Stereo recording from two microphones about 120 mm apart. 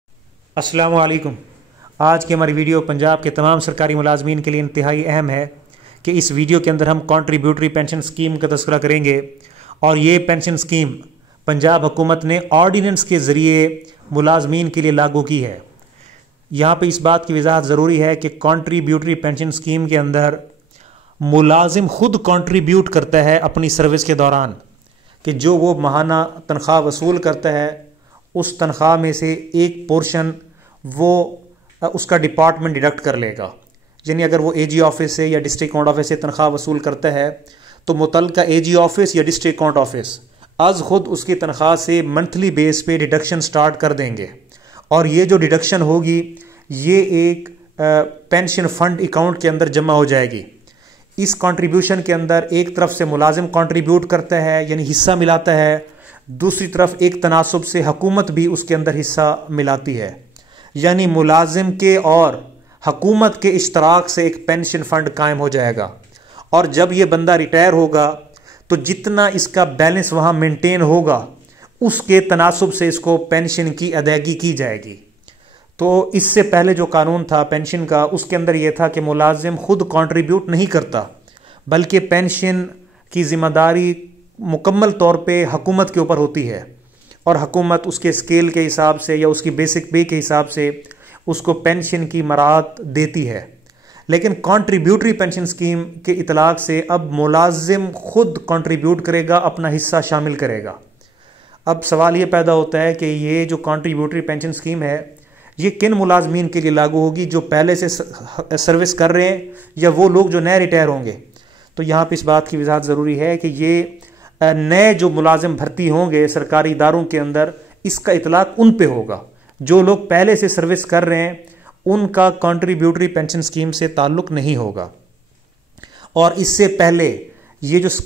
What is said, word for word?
अस्सलामु अलैकुम। आज की हमारी वीडियो पंजाब के तमाम सरकारी मुलाजमीन के लिए इंतहाई अहम है कि इस वीडियो के अंदर हम कॉन्ट्रीब्यूटरी पेंशन स्कीम का तज़किरा करेंगे और ये पेंशन स्कीम पंजाब हुकूमत ने ऑर्डिनेंस के ज़रिए मुलाजमीन के लिए लागू की है। यहाँ पे इस बात की वजाहत ज़रूरी है कि कॉन्ट्रीब्यूटरी पेंशन स्कीम के अंदर मुलाजिम खुद कॉन्ट्रीब्यूट करता है अपनी सर्विस के दौरान कि जो वो माहाना तनख्वाह वसूल करता है उस तनख्वाह में से एक पोर्शन वो उसका डिपार्टमेंट डिडक्ट कर लेगा। यानी अगर वो एजी ऑफिस से या डिस्ट्रिक्ट काउंट ऑफिस से तनख्वाह वसूल करता है तो मुतल्लिका एजी ऑफिस या डिस्ट्रिक्ट काउंट ऑफिस आज खुद उसकी तनख्वाह से मंथली बेस पे डिडक्शन स्टार्ट कर देंगे और ये जो डिडक्शन होगी ये एक पेंशन फंड अकाउंट के अंदर जमा हो जाएगी। इस कंट्रीब्यूशन के अंदर एक तरफ से मुलाजिम कंट्रीब्यूट करता है यानी हिस्सा मिलाता है, दूसरी तरफ एक तनासुब से हुकूमत भी उसके अंदर हिस्सा मिलाती है। यानी मुलाजिम के और हुकूमत के इश्तराक से एक पेंशन फंड कायम हो जाएगा और जब ये बंदा रिटायर होगा तो जितना इसका बैलेंस वहाँ मेंटेन होगा उसके तनासुब से इसको पेंशन की अदायगी की जाएगी। तो इससे पहले जो कानून था पेंशन का उसके अंदर यह था कि मुलाजिम खुद कंट्रीब्यूट नहीं करता बल्कि पेंशन की ज़िम्मेदारी मुकम्मल तौर पे हुकूमत के ऊपर होती है और हुकूमत उसके स्केल के हिसाब से या उसकी बेसिक पे के हिसाब से उसको पेंशन की मराहत देती है। लेकिन कॉन्ट्रीब्यूटरी पेंशन स्कीम के इतलाक से अब मुलाजिम खुद कंट्रीब्यूट करेगा, अपना हिस्सा शामिल करेगा। अब सवाल ये पैदा होता है कि ये जो कॉन्ट्रीब्यूटरी पेंशन स्कीम है ये किन मुलाजमीन के लिए लागू होगी, जो पहले से सर्विस कर रहे हैं या वो लोग जो नए रिटायर होंगे। तो यहाँ पर इस बात की वजाहत ज़रूरी है कि ये नए जो मुलाजिम भर्ती होंगे सरकारी इदारों के अंदर इसका इतलाक उन पे होगा। जो लोग पहले से सर्विस कर रहे हैं उनका कॉन्ट्रीब्यूटरी पेंशन स्कीम से ताल्लुक़ नहीं होगा। और इससे पहले ये जो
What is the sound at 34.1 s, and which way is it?
Speech, 30° right (ahead or behind).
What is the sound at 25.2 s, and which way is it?
Speech, 40° right (ahead or behind).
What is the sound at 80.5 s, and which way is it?
Speech, 25° right (ahead or behind).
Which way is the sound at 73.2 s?
25° right (ahead or behind).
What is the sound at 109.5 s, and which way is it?
A man's voice, 20° right (ahead or behind).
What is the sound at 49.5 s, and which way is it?
Speech, 35° right (ahead or behind).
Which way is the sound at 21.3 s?
60° right (ahead or behind).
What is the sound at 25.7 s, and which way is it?
Speech, 25° right (ahead or behind).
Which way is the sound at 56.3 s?
15° right (ahead or behind).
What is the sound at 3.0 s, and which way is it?
Speech, 45° right (ahead or behind).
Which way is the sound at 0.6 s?
40° right (ahead or behind).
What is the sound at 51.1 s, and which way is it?
Speech, 20° right (ahead or behind).